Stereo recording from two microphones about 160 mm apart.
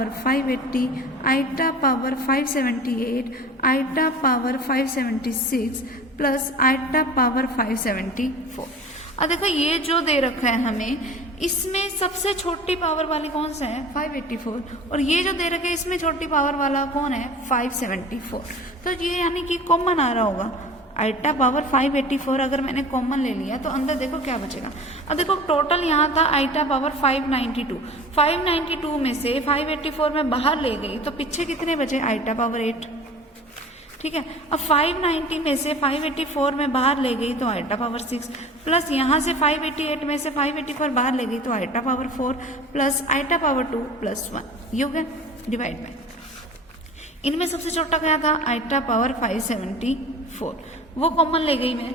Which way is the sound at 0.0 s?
65° left (ahead or behind).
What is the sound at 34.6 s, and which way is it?
A woman's voice, 40° left (ahead or behind).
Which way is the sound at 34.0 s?
40° left (ahead or behind).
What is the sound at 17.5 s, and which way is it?
A woman's voice, 50° left (ahead or behind).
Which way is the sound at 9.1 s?
40° left (ahead or behind).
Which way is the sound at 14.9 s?
45° left (ahead or behind).